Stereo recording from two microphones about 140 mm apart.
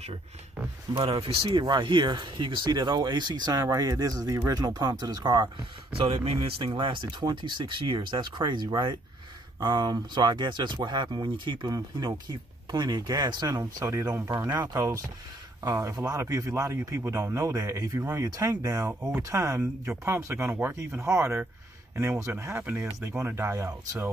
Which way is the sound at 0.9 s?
40° right (ahead or behind).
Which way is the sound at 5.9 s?
40° right (ahead or behind).